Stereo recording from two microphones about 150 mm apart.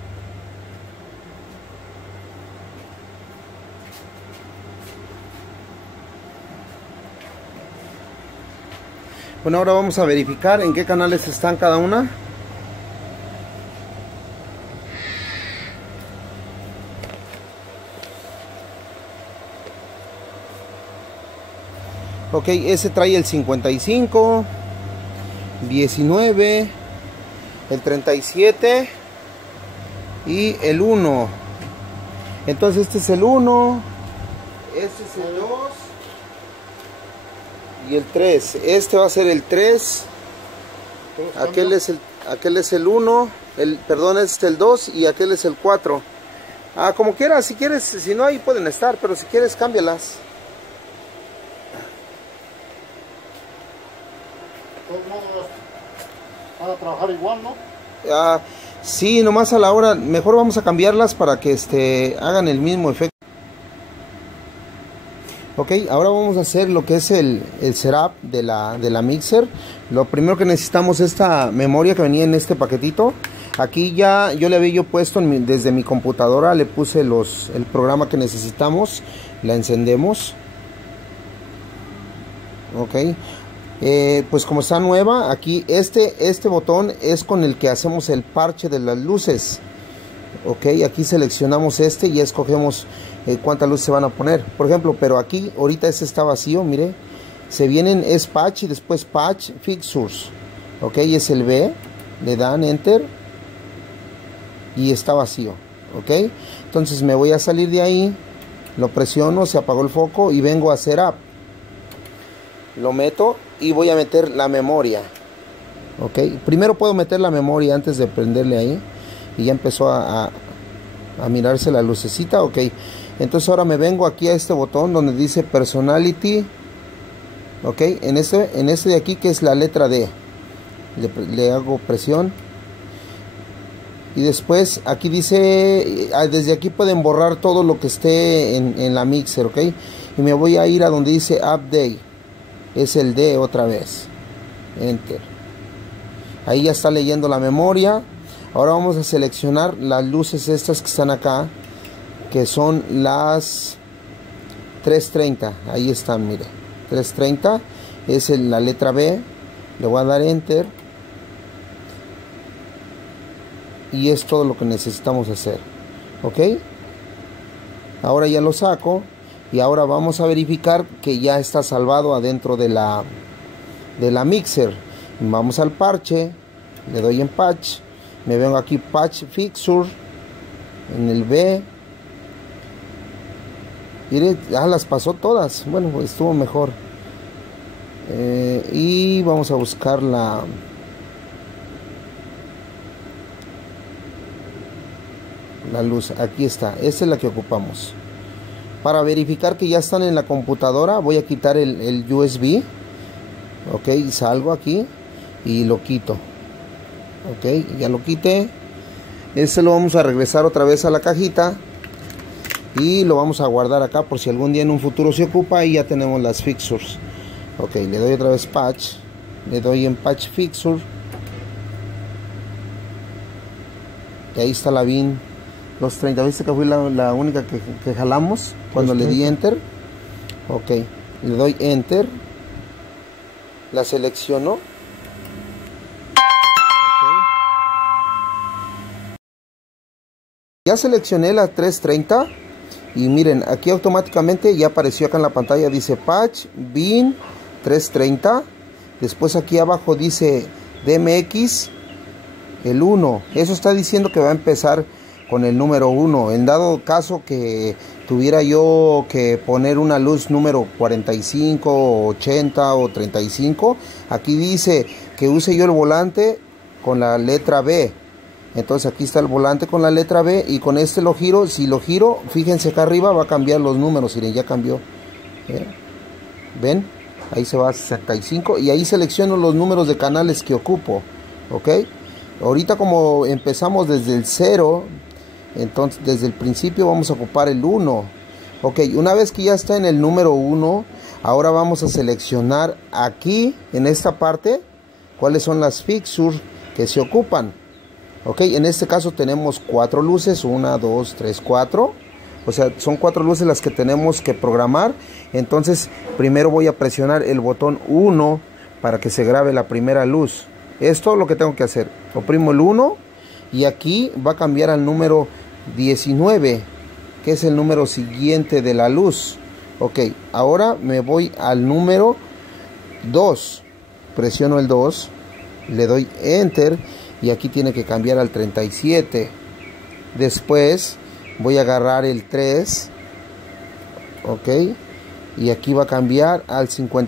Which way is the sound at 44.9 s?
30° right (ahead or behind).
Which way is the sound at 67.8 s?
35° left (ahead or behind).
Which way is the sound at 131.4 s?
30° left (ahead or behind).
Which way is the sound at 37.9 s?
55° right (ahead or behind).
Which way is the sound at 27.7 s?
20° right (ahead or behind).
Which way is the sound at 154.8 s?
40° left (ahead or behind).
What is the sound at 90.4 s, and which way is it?
Speech, 35° left (ahead or behind).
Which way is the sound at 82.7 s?
25° left (ahead or behind).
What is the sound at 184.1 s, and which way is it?
Speech, 40° left (ahead or behind).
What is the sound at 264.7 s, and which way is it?
Speech, 25° left (ahead or behind).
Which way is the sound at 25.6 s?
45° right (ahead or behind).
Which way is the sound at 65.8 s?
45° left (ahead or behind).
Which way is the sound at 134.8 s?
35° left (ahead or behind).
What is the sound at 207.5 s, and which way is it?
Speech, 45° left (ahead or behind).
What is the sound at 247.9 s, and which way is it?
Speech, 20° left (ahead or behind).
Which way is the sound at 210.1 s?
15° left (ahead or behind).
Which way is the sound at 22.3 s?
Centre (ahead or behind).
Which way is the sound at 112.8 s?
40° left (ahead or behind).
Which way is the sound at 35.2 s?
70° right (ahead or behind).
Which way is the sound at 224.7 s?
40° left (ahead or behind).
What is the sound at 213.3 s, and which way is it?
Speech, 40° left (ahead or behind).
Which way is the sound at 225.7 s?
15° left (ahead or behind).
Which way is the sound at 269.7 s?
25° left (ahead or behind).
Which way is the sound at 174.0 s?
40° left (ahead or behind).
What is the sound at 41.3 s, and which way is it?
Speech, 25° right (ahead or behind).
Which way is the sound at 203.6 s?
35° left (ahead or behind).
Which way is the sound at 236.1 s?
90° left.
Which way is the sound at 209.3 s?
15° right (ahead or behind).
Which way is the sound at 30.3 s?
Centre (ahead or behind).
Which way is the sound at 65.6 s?
25° left (ahead or behind).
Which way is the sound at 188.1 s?
45° left (ahead or behind).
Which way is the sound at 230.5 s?
40° left (ahead or behind).